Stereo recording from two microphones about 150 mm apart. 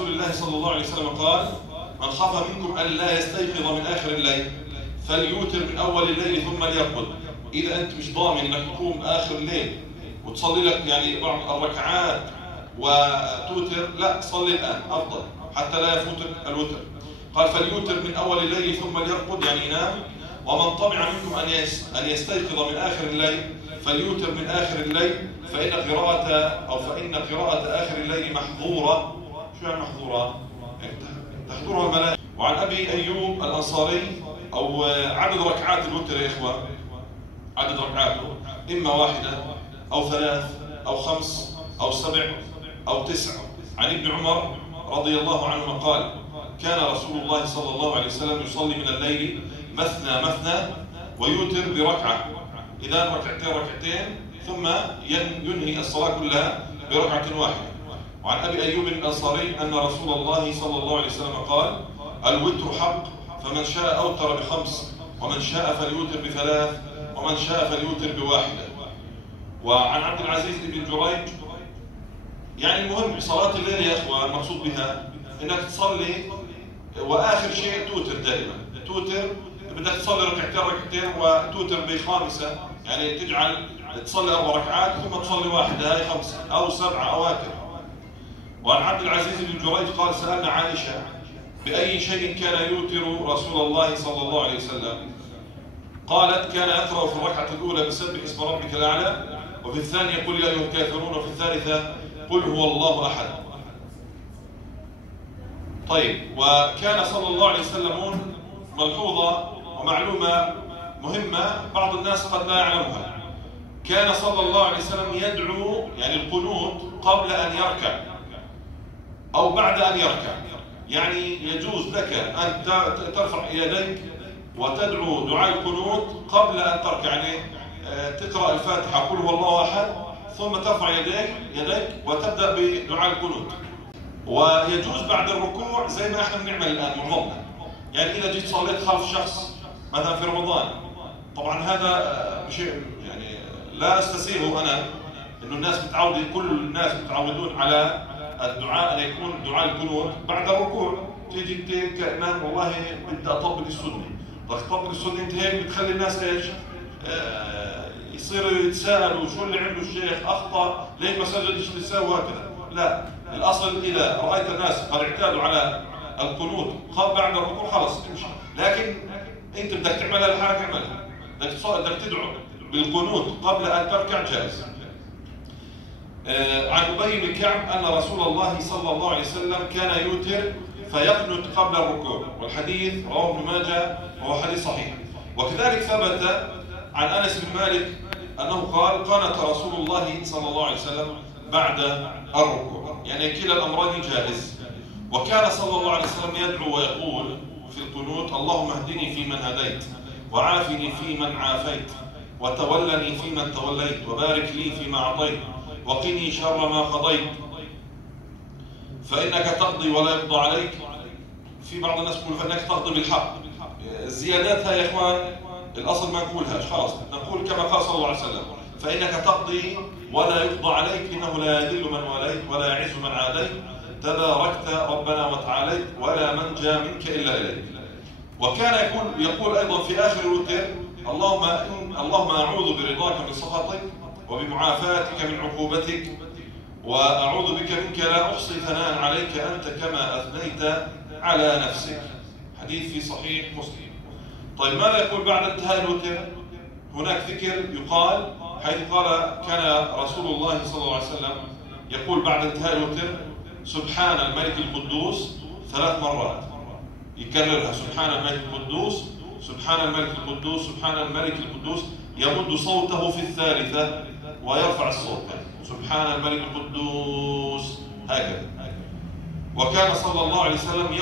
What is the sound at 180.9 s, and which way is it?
A man's voice, 55° right (ahead or behind).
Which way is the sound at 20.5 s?
55° right (ahead or behind).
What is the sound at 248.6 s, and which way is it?
A man's voice, 55° right (ahead or behind).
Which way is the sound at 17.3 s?
55° right (ahead or behind).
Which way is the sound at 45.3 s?
55° right (ahead or behind).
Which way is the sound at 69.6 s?
55° right (ahead or behind).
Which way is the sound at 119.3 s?
55° right (ahead or behind).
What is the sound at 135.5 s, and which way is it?
A man's voice, 50° right (ahead or behind).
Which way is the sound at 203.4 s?
50° right (ahead or behind).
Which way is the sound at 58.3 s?
55° right (ahead or behind).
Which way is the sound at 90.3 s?
55° right (ahead or behind).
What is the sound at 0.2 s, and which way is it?
A man's voice, 55° right (ahead or behind).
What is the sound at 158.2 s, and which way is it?
A man's voice, 55° right (ahead or behind).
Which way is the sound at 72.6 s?
55° right (ahead or behind).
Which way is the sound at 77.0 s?
55° right (ahead or behind).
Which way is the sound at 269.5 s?
55° right (ahead or behind).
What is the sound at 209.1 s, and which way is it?
A man's voice, 50° right (ahead or behind).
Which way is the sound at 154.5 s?
60° right (ahead or behind).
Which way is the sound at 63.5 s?
55° right (ahead or behind).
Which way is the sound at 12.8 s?
50° right (ahead or behind).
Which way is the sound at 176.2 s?
55° right (ahead or behind).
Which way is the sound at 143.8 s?
55° right (ahead or behind).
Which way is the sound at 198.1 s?
50° right (ahead or behind).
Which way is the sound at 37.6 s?
50° right (ahead or behind).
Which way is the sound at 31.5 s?
60° right (ahead or behind).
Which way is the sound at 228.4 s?
55° right (ahead or behind).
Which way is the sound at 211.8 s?
50° right (ahead or behind).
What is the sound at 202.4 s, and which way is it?
A man's voice, 50° right (ahead or behind).